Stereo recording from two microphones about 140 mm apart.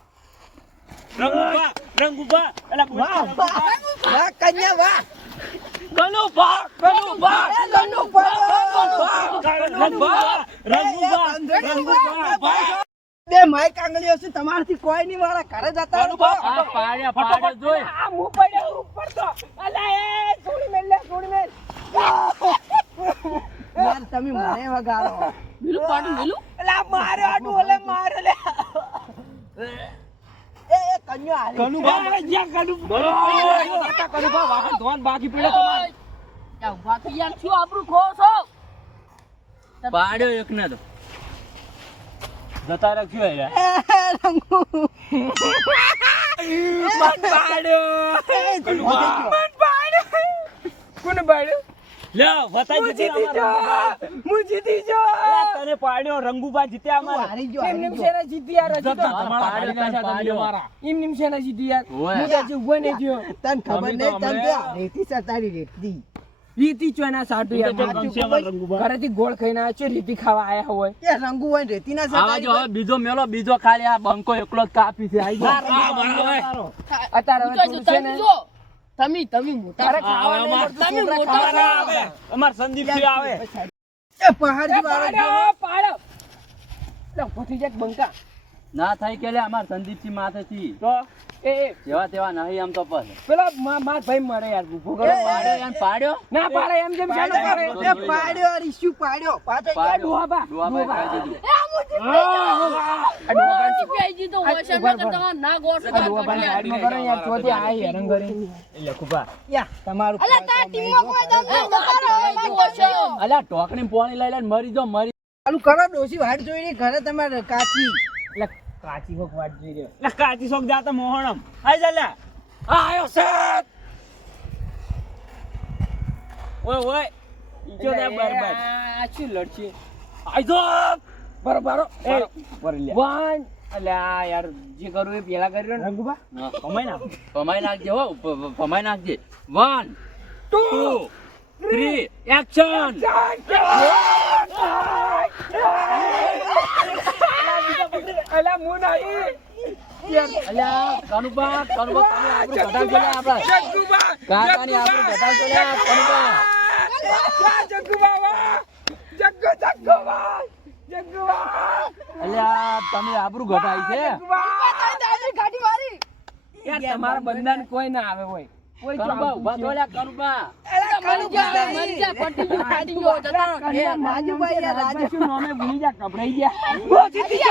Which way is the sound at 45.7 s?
15° right (ahead or behind).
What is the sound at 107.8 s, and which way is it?
Speech, 55° left (ahead or behind).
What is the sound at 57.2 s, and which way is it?
Speech, 15° right (ahead or behind).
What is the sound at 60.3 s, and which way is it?
A man's voice, 40° right (ahead or behind).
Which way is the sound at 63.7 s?
40° right (ahead or behind).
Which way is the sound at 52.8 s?
15° right (ahead or behind).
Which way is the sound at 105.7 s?
65° right (ahead or behind).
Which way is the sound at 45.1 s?
20° right (ahead or behind).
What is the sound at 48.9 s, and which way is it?
A man's voice, 40° right (ahead or behind).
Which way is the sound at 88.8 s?
Centre (ahead or behind).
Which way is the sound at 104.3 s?
55° right (ahead or behind).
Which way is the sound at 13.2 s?
Centre (ahead or behind).